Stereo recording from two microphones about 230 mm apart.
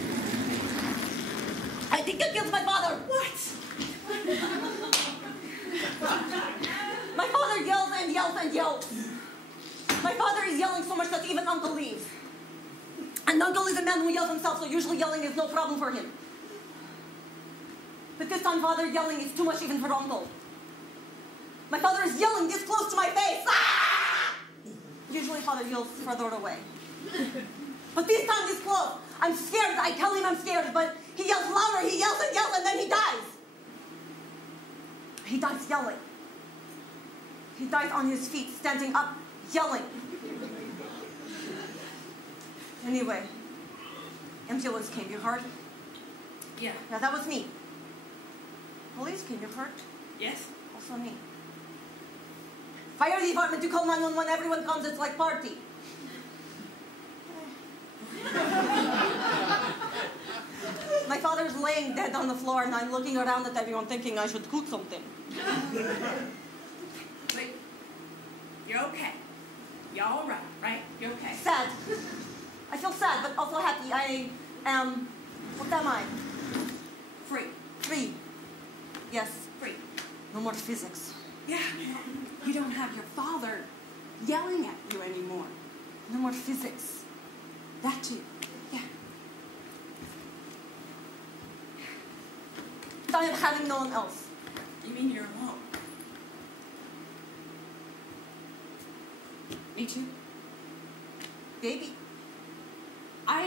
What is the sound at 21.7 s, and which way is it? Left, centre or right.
Speech, centre.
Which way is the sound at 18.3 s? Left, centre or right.
Centre.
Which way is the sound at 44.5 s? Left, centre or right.
Centre.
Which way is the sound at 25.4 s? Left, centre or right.
Centre.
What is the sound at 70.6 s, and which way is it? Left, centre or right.
A woman's voice, left.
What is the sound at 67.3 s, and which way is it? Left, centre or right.
Finger snapping, left.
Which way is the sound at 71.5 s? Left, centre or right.
Centre.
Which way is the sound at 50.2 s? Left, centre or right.
Left.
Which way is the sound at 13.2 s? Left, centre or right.
Centre.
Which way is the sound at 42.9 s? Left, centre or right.
Centre.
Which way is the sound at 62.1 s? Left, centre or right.
Centre.